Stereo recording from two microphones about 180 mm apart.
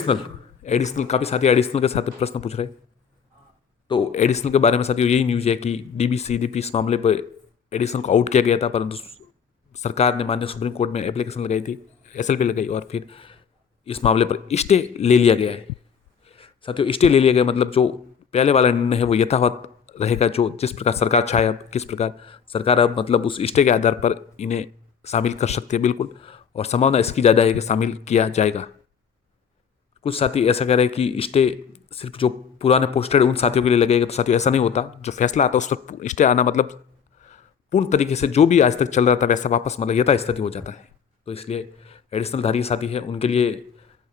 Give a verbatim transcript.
Additional काफ़ी साथी additional के साथ प्रश्न पूछ रहे, तो एडिशनल के बारे में साथियों यही न्यूज़ है कि डीबीसीडीपी इस मामले पर एडिशनल को आउट किया गया था, परंतु सरकार ने माननीय सुप्रीम कोर्ट में एप्लीकेशन लगाई थी, एसएलपी लगाई और फिर इस मामले पर स्टे ले लिया गया है। साथियों स्टे ले लिया गया मतलब जो पहले वाला निर्णय है वो यथावत रहेगा, जो जिस प्रकार सरकार चाहे अब किस प्रकार सरकार अब मतलब उस स्टे के आधार पर इन्हें शामिल कर सकती है बिल्कुल, और संभावना इसकी ज़्यादा है कि शामिल किया जाएगा। कुछ साथी ऐसा कह रहे हैं कि स्टे सिर्फ जो पुराने पोस्टेड उन साथियों के लिए लगेगा, तो साथियों ऐसा नहीं होता। जो फैसला आता है उस पर स्टे आना मतलब पूर्ण तरीके से जो भी आज तक चल रहा था वैसा वापस मतलब यथा स्थिति हो जाता है। तो इसलिए एडिशनल धारी साथी है उनके लिए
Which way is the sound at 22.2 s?
30° left (ahead or behind).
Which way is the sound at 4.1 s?
40° left (ahead or behind).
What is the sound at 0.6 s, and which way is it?
A man's voice, 40° left (ahead or behind).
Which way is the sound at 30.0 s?
35° left (ahead or behind).